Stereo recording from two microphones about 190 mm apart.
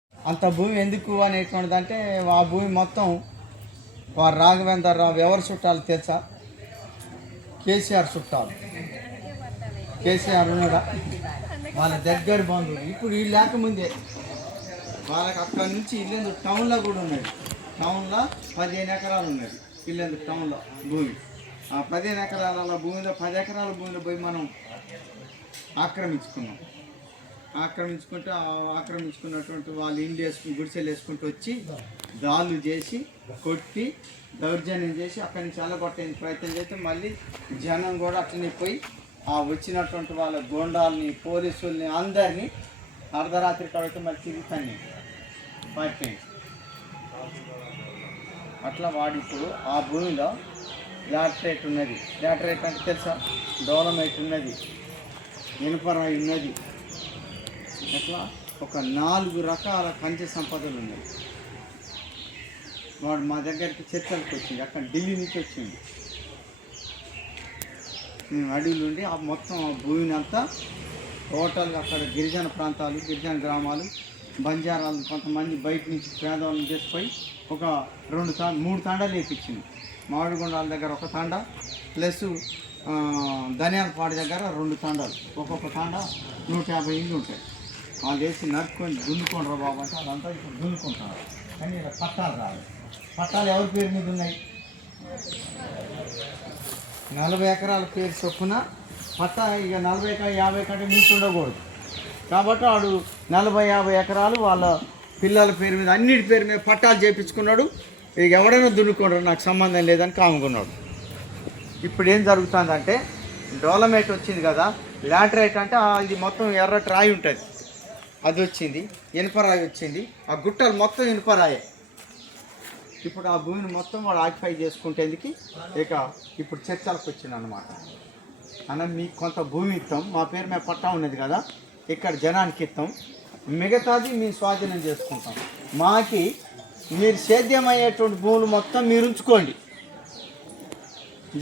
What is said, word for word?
అంత భూమి ఎందుకు అనేటువంటిది అంటే ఆ భూమి మొత్తం వారు రాఘవేంద్ర రావు ఎవరు చుట్టాలు తెలుసా? కేసీఆర్ చుట్టాలు. కేసీఆర్ ఉన్నాడా? వాళ్ళ దగ్గర బంధువులు. ఇప్పుడు వీళ్ళు లేకముందే వాళ్ళకి అక్కడి నుంచి ఇల్లేందుకు టౌన్లో కూడా ఉన్నది. టౌన్లో పదిహేను ఎకరాలు ఉన్నది ఇల్లేందుకు టౌన్లో భూమి. ఆ పదిహేను ఎకరాల భూమిలో పది ఎకరాల భూమిలో పోయి మనం ఆక్రమించుకున్నాం. ఆక్రమించుకుంటూ ఆక్రమించుకున్నటువంటి వాళ్ళు ఇండ్లు వేసుకుని గుడిసెలు వేసుకుంటూ వచ్చి దాళ్ళు చేసి కొట్టి దౌర్జన్యం చేసి అక్కడి నుంచి అల్లగొట్టే ప్రయత్నం చేస్తే మళ్ళీ జనం కూడా అట్లనే పోయి ఆ వచ్చినటువంటి వాళ్ళ గోండాలని పోలీసుల్ని అందరినీ అర్ధరాత్రి కాబట్టి మరి తిరుగుతాను పట్టినాయి. అట్లా వాడి ఇప్పుడు ఆ భూమిలో లాటరేట్ ఉన్నది. లాటరేట్ అంటే తెలుసా? డోలమైట్ ఉన్నది, ఇనుపరాయి ఉన్నది. అట్లా ఒక నాలుగు రకాల ఖనిజ సంపదలు ఉన్నాయి. వాడు మా దగ్గరికి చర్చలకు వచ్చింది, అక్కడ ఢిల్లీ నుంచి వచ్చింది. మేము అడవులు ఉండి ఆ మొత్తం భూమిని అంతా టోటల్గా అక్కడ గిరిజన ప్రాంతాలు, గిరిజన గ్రామాలు, బంజారాలు కొంతమంది బయట నుంచి పేదవాళ్ళని చేసిపోయి ఒక రెండు తా మూడు తాండాలు వేపించింది. మామిడిగొండాల దగ్గర ఒక తాండా ప్లస్ ధనియాలపాడు దగ్గర రెండు తాండాలు, ఒక్కొక్క తాండా నూట యాభై ఇళ్ళు ఉంటాయి. వాళ్ళు వేసి నడుచుకొని దున్నుకొని రా బాబు అంటే అదంతా ఇప్పుడు దున్నుకుంటారు. కానీ ఇలా పట్టాలు రాదు. పట్టాలు ఎవరి పేరు మీద ఉన్నాయి? నలభై ఎకరాల పేరు చొప్పున పట్టా. ఇక నలభై ఎకరా యాభై కంటే మించి ఉండకూడదు. కాబట్టి వాడు నలభై యాభై ఎకరాలు వాళ్ళ పిల్లల పేరు మీద అన్నిటి పేరు మీద పట్టాలు చేయించుకున్నాడు. ఇక ఎవడైనా దున్నుకున్నాడు, నాకు సంబంధం లేదని కాముకున్నాడు. ఇప్పుడు ఏం జరుగుతుందంటే డోలమైట్ వచ్చింది కదా, లాటరైట్ అంటే ఇది మొత్తం ఎర్రటి రాయి ఉంటుంది, అది వచ్చింది. ఇనుపరాయి వచ్చింది. ఆ గుట్టలు మొత్తం ఇనుపరాయే. ఇప్పుడు ఆ భూమిని మొత్తం వాడు ఆక్యుపై చేసుకుంటేందుకు ఇక ఇప్పుడు చర్చలకు వచ్చింది అనమాట. అన్న మీకు కొంత భూమి ఇస్తాం, మా పేరు మీద పట్టా ఉన్నది కదా, ఇక్కడ జనానికి ఇస్తాం, మిగతాది మేము స్వాధీనం చేసుకుంటాం. మాకి మీరు సేద్యమయ్యేటువంటి భూములు మొత్తం మీరు ఉంచుకోండి.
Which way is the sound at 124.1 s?
35° left (ahead or behind).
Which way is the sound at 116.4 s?
20° left (ahead or behind).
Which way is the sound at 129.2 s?
15° left (ahead or behind).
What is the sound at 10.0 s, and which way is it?
Speech, 55° right (ahead or behind).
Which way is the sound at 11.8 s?
60° right (ahead or behind).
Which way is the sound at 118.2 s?
50° left (ahead or behind).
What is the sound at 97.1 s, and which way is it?
Speech, 45° right (ahead or behind).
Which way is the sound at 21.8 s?
60° right (ahead or behind).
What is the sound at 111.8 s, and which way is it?
A man's voice, 15° left (ahead or behind).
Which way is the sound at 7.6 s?
55° right (ahead or behind).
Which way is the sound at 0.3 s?
50° right (ahead or behind).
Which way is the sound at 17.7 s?
60° right (ahead or behind).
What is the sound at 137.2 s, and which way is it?
Speech, 20° left (ahead or behind).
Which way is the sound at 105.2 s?
60° left (ahead or behind).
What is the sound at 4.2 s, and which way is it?
Speech, 55° right (ahead or behind).